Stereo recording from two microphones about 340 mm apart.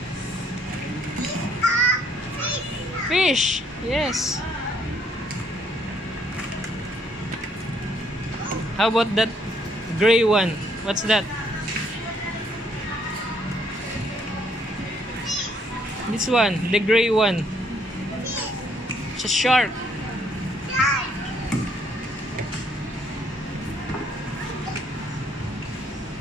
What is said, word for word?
Fish, yes. How about that gray one? What's that? This one, the gray one. It's a shark.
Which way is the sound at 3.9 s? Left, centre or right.
Centre.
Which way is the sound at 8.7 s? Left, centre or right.
Centre.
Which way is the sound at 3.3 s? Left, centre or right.
Right.